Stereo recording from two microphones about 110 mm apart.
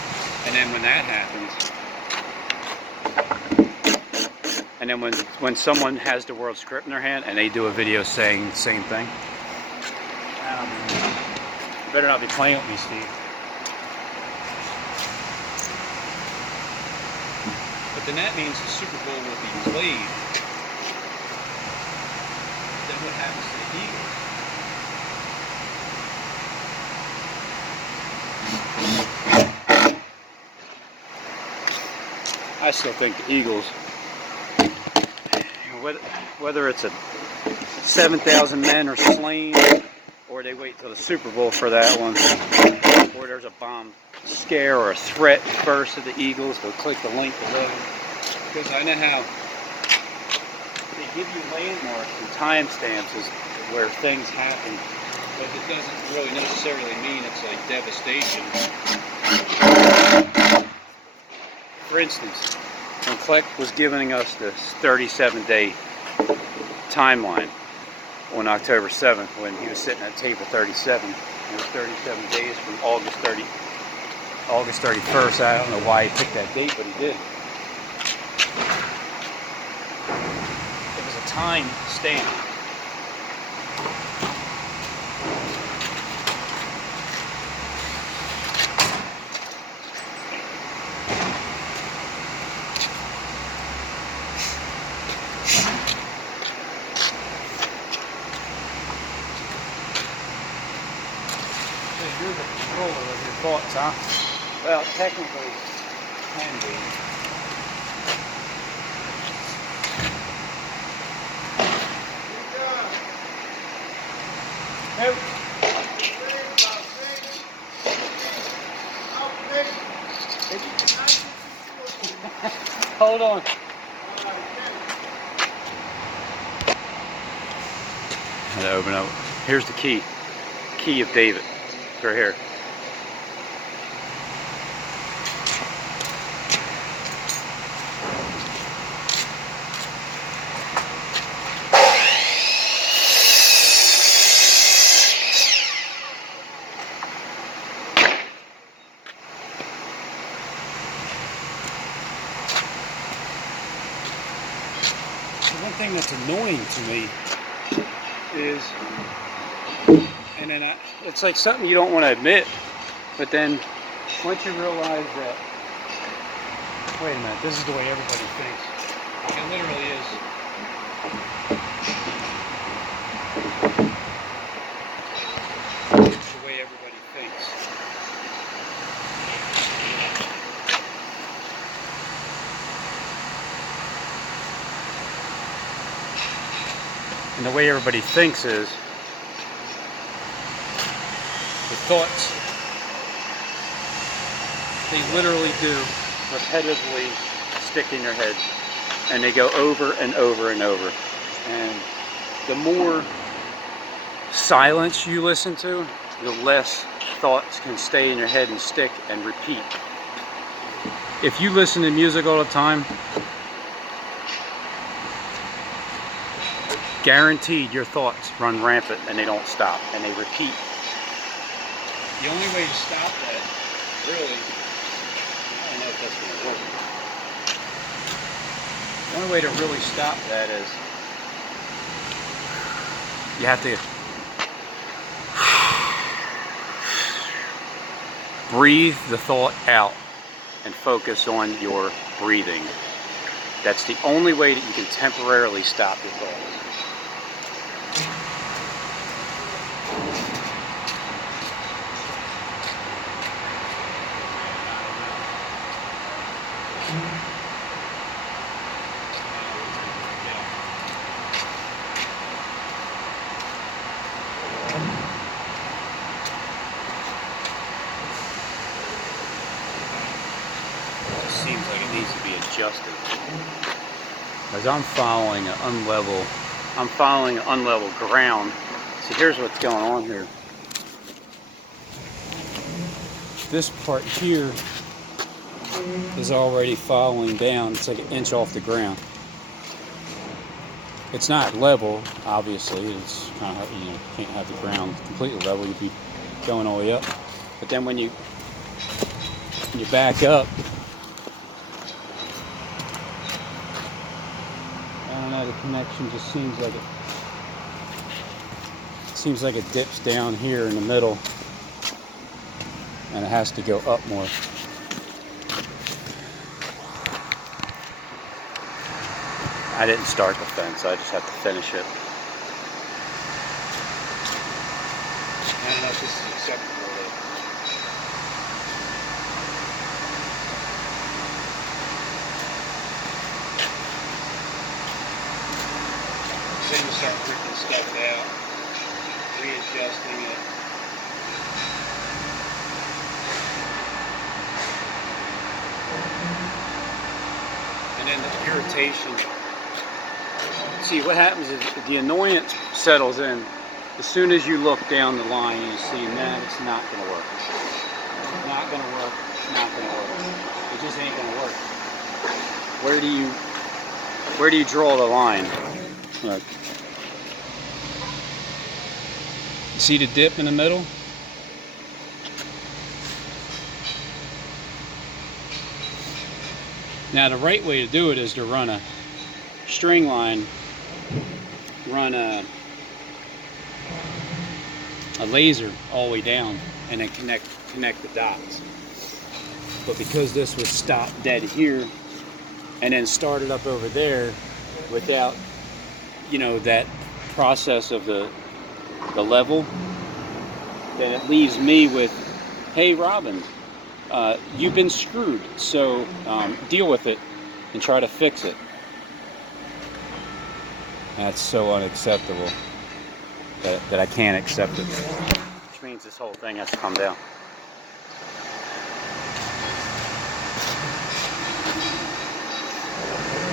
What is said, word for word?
And then when that happens, and then when when someone has the world script in their hand and they do a video saying the same thing, um, you better not be playing with me, Steve. But then that means the Super Bowl will be played. Then what happens to the Eagles? I still think the Eagles, whether, whether it's a seven thousand men are slain, or they wait till the Super Bowl for that one, or there's a bomb scare or a threat first to the Eagles, they'll click the link below. Because I know how they give you landmarks and timestamps as where things happen, but it doesn't really necessarily mean it's like devastation. For instance, when Kleck was giving us this thirty-seven day timeline on October seventh, when he was sitting at table thirty-seven, it was thirty-seven days from August thirtieth, August thirty-first. I don't know why he picked that date, but he did. It was a time stamp. You're the controller of your thoughts, huh? Well, technically, can be. Nope. Hold on. How to open up. Here's the key. Key of David. Right here. One thing that's annoying to me is, and then I, it's like something you don't want to admit, but then once you realize that, wait a minute, this is the way everybody thinks. It literally is. It's the way everybody thinks. And the way everybody thinks is the thoughts. They literally do repetitively stick in your head, and they go over and over and over. And the more silence you listen to, the less thoughts can stay in your head and stick and repeat. If you listen to music all the time, Guaranteed your thoughts run rampant and they don't stop, and they repeat. The only way to stop that, really, I don't know if that's going to work. The only way to really stop that is you have to breathe the thought out and focus on your breathing. That's the only way that you can temporarily stop your thoughts. Seems like it needs to be adjusted, because I'm following an unlevel I'm following an unlevel ground. So here's what's going on here. This part here is already following down. It's like an inch off the ground. It's not level, obviously. It's kind of, you know, can't have the ground completely level. You'd be going all the way up. But then when you when you back up, I don't know, the connection just seems like it seems like it dips down here in the middle, and it has to go up more. I didn't start the fence, I just have to finish it. I don't know if this is acceptable. Then you start ripping stuff out, readjusting it. And then the irritation. See, what happens is the annoyance settles in. As soon as you look down the line and you see, man, it's not going to work. It's not going to work. It's not going to work. It just ain't going to work. Where do you, where do you draw the line? Look. See the dip in the middle? Now the right way to do it is to run a string line, run a, a laser all the way down, and then connect connect the dots. But because this was stopped dead here and then started up over there without, you know, that process of the the level, then it leaves me with, hey Robin, uh, you've been screwed, so um, deal with it and try to fix it. That's so unacceptable that, that I can't accept it, which means this whole thing has to come down.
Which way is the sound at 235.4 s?
15° left (ahead or behind).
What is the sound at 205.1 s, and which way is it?
Speech, 25° left (ahead or behind).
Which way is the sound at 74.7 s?
25° left (ahead or behind).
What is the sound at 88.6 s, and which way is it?
Vehicle, 30° left (ahead or behind).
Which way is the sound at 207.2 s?
15° left (ahead or behind).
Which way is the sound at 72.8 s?
Centre (ahead or behind).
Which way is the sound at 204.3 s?
15° left (ahead or behind).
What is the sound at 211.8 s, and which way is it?
Speech, 40° right (ahead or behind).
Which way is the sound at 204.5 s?
Centre (ahead or behind).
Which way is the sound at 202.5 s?
25° left (ahead or behind).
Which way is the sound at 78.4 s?
5° left (ahead or behind).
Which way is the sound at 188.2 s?
Centre (ahead or behind).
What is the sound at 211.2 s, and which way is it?
Speech, 35° right (ahead or behind).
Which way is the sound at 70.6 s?
30° left (ahead or behind).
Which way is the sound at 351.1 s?
50° left (ahead or behind).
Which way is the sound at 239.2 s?
10° left (ahead or behind).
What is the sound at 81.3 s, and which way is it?
Speech, 5° right (ahead or behind).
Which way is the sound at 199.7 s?
15° left (ahead or behind).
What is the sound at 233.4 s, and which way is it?
Speech, 20° left (ahead or behind).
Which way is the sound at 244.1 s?
15° left (ahead or behind).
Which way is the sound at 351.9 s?
30° left (ahead or behind).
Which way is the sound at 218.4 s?
Centre (ahead or behind).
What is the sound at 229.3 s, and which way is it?
Speech, 25° left (ahead or behind).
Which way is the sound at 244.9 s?
35° left (ahead or behind).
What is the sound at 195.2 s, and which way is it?
Speech, 30° left (ahead or behind).